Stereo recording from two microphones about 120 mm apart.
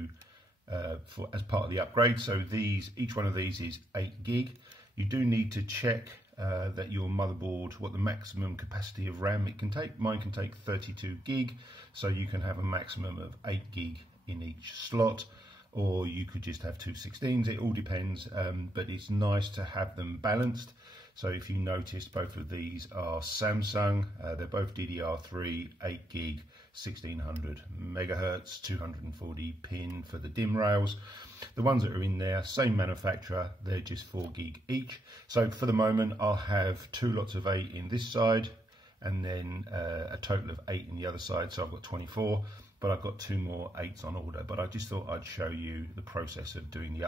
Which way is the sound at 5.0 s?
30° right (ahead or behind).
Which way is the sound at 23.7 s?
35° right (ahead or behind).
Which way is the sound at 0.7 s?
40° right (ahead or behind).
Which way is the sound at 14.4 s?
35° right (ahead or behind).